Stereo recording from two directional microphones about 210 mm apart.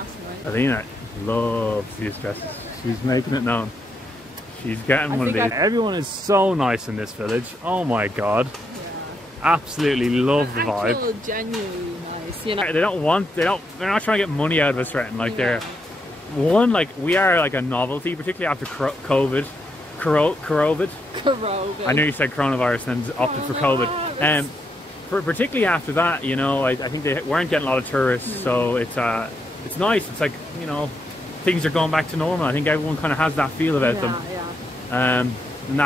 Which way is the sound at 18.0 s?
5° left (ahead or behind).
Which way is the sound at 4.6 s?
10° left (ahead or behind).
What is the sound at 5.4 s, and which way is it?
Speech, 15° right (ahead or behind).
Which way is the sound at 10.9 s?
45° right (ahead or behind).